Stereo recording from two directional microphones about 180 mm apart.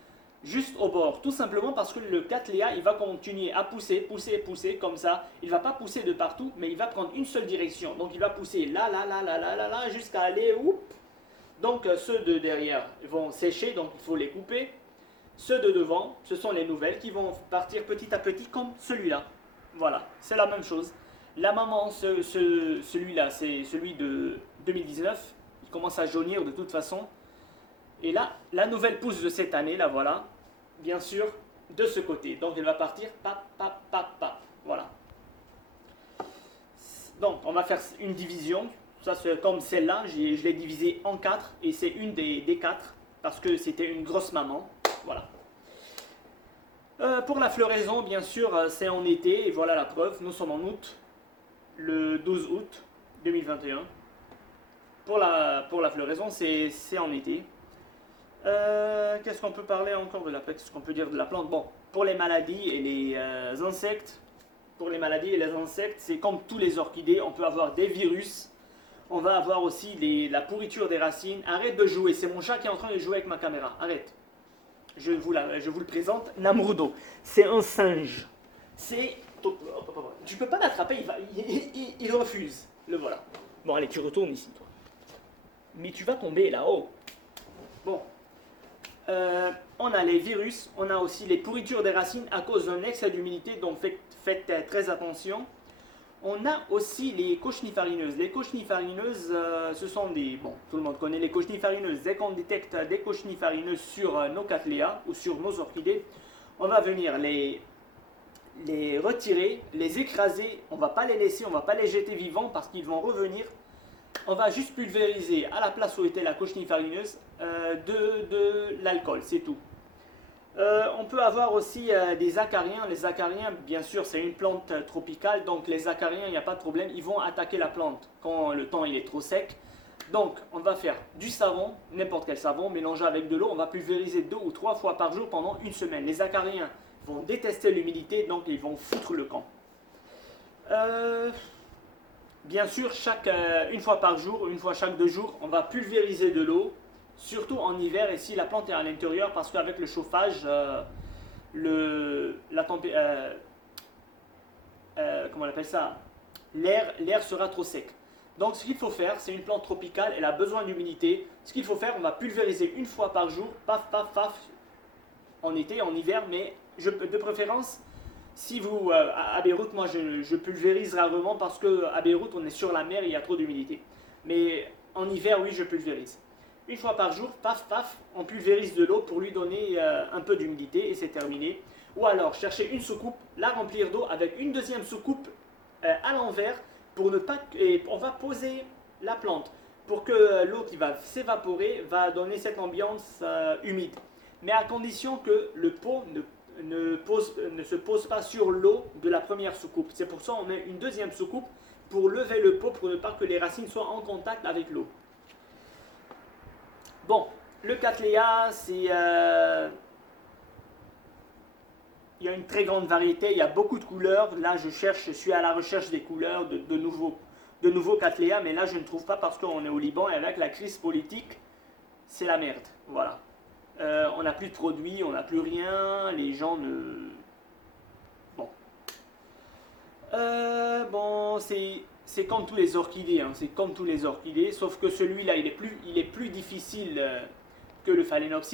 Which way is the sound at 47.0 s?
20° right (ahead or behind).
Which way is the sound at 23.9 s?
25° right (ahead or behind).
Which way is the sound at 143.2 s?
25° right (ahead or behind).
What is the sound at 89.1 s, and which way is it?
Speech, 25° right (ahead or behind).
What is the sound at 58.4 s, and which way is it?
Speech, 20° right (ahead or behind).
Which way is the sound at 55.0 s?
25° right (ahead or behind).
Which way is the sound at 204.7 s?
25° right (ahead or behind).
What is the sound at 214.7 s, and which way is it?
Mantra, 20° right (ahead or behind).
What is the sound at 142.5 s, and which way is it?
Speech, 25° right (ahead or behind).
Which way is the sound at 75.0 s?
25° right (ahead or behind).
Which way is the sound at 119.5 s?
20° right (ahead or behind).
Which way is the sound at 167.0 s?
20° right (ahead or behind).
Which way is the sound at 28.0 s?
25° right (ahead or behind).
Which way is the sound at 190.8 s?
25° right (ahead or behind).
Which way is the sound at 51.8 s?
25° right (ahead or behind).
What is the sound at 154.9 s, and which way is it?
Speech, 25° right (ahead or behind).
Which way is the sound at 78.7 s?
25° right (ahead or behind).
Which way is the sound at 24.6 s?
25° right (ahead or behind).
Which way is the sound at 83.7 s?
45° right (ahead or behind).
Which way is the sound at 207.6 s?
20° right (ahead or behind).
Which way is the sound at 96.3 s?
25° right (ahead or behind).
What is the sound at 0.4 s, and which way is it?
Speech, 25° right (ahead or behind).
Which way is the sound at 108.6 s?
20° right (ahead or behind).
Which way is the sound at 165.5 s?
25° right (ahead or behind).